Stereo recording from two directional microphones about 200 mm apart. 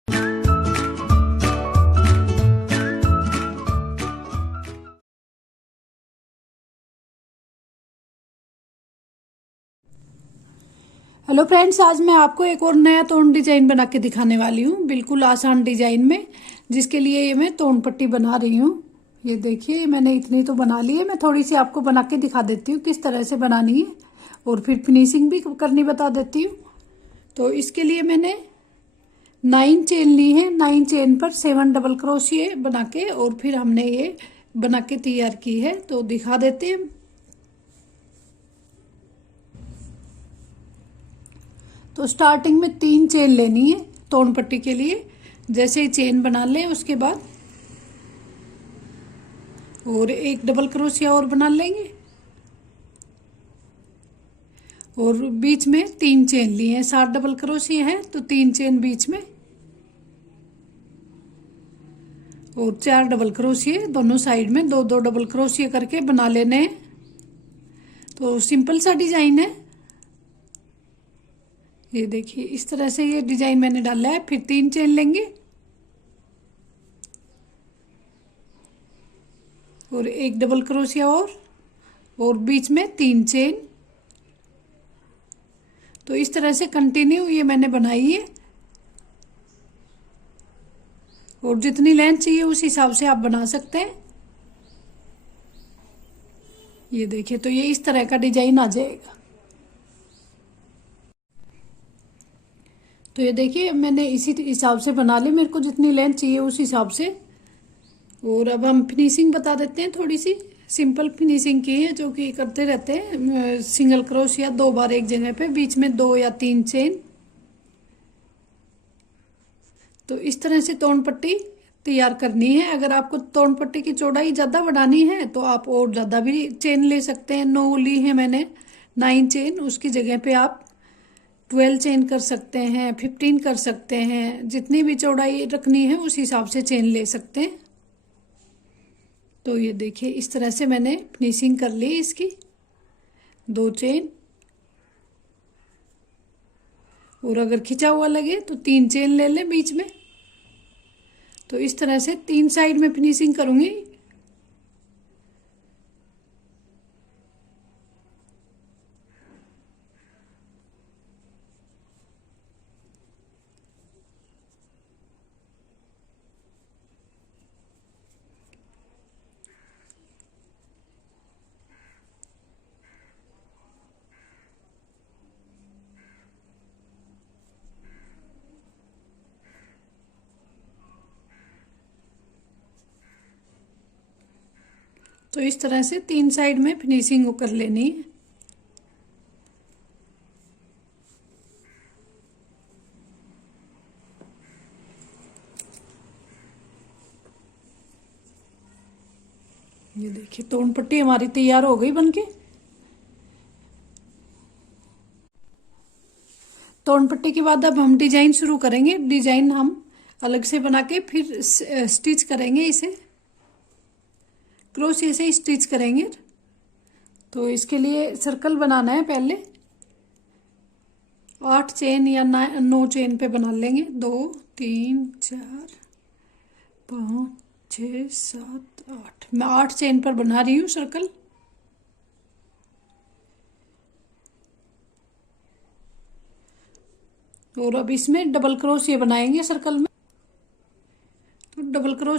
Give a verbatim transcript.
Hello friends, आज मैं आपको एक और नया तोरण डिजाइन बना के दिखाने वाली हूँ, बिल्कुल आसान डिजाइन में, जिसके लिए ये मैं तोरण पट्टी बना रही हूँ। ये देखिए, मैंने इतनी तो बना ली है। मैं थोड़ी सी आपको बना के दिखा देती हूँ किस तरह से बनानी है, और फिर फिनिशिंग भी करनी बता देती हूँ। तो इसके लिए मैंने नाइन चेन ली है। नाइन चेन पर सेवन डबल क्रोशिये बना के और फिर हमने ये बना के तैयार की है। तो दिखा देते हैं। तो स्टार्टिंग में तीन चेन लेनी है तोरण पट्टी के लिए। जैसे ही चेन बना लें उसके बाद और एक डबल क्रोशिया और बना लेंगे, और बीच में तीन चेन लिए हैं। सात डबल क्रोशिया है तो तीन चेन बीच में और चार डबल क्रोशिया दोनों साइड में, दो दो डबल क्रोशिया करके बना लेने हैं। तो सिंपल सा डिजाइन है। ये देखिए, इस तरह से ये डिजाइन मैंने डाला है। फिर तीन चेन लेंगे और एक डबल क्रोशिया और और बीच में तीन चेन। तो इस तरह से कंटिन्यू ये मैंने बनाई है, और जितनी लेंथ चाहिए उस हिसाब से आप बना सकते हैं। ये देखिए, तो ये इस तरह का डिजाइन आ जाएगा। तो ये देखिए, मैंने इसी हिसाब से बना ली, मेरे को जितनी लेंथ चाहिए उस हिसाब से। और अब हम फिनिशिंग बता देते हैं। थोड़ी सी सिंपल फिनिशिंग की है, जो कि करते रहते हैं। सिंगल क्रोशिया दो बार एक जगह पे, बीच में दो या तीन चेन। तो इस तरह से तोरण पट्टी तैयार करनी है। अगर आपको तोरण पट्टी की चौड़ाई ज़्यादा बढ़ानी है तो आप और ज़्यादा भी चेन ले सकते हैं। नौ ली है मैंने नाइन चेन, उसकी जगह पे आप ट्वेल्व चेन कर सकते हैं, फिफ्टीन कर सकते हैं। जितनी भी चौड़ाई रखनी है उस हिसाब से चेन ले सकते हैं। तो ये देखिए, इस तरह से मैंने फिनिशिंग कर ली इसकी। दो चेन, और अगर खिंचा हुआ लगे तो तीन चेन ले लें बीच में। तो इस तरह से तीन साइड में फिनिशिंग करूंगी। तो इस तरह से तीन साइड में फिनिशिंग कर लेनी है। ये देखिए, तोरण पट्टी हमारी तैयार हो गई बनके। तोरण पट्टी के बाद अब हम डिजाइन शुरू करेंगे। डिजाइन हम अलग से बना के फिर स्टिच करेंगे। इसे क्रोशिया से स्टिच करेंगे। तो इसके लिए सर्कल बनाना है। पहले आठ चेन या नौ चेन पे बना लेंगे। दो तीन चार पाँच छ सात आठ, मैं आठ चेन पर बना रही हूँ सर्कल। और अब इसमें डबल क्रोशिया बनाएंगे सर्कल में। तो डबल क्रोशिया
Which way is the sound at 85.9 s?
35° right (ahead or behind).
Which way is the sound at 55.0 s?
40° right (ahead or behind).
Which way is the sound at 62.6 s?
35° right (ahead or behind).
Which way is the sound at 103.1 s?
30° right (ahead or behind).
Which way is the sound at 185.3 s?
35° right (ahead or behind).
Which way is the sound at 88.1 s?
35° right (ahead or behind).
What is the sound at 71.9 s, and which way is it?
A woman's voice, 35° right (ahead or behind).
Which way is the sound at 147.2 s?
40° right (ahead or behind).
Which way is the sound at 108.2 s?
35° right (ahead or behind).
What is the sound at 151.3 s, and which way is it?
Speech, 35° right (ahead or behind).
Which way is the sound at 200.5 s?
40° right (ahead or behind).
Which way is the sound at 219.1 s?
30° right (ahead or behind).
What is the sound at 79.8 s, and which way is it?
A woman's voice, 40° right (ahead or behind).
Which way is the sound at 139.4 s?
35° right (ahead or behind).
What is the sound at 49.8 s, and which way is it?
A woman's voice, 35° right (ahead or behind).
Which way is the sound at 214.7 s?
40° right (ahead or behind).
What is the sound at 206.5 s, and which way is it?
A woman's voice, 15° right (ahead or behind).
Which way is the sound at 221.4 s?
35° right (ahead or behind).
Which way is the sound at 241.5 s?
35° right (ahead or behind).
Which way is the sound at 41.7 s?
15° right (ahead or behind).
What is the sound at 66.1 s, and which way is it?
A woman's voice, 35° right (ahead or behind).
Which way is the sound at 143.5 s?
40° right (ahead or behind).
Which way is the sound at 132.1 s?
35° right (ahead or behind).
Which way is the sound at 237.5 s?
35° right (ahead or behind).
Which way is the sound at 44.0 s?
20° right (ahead or behind).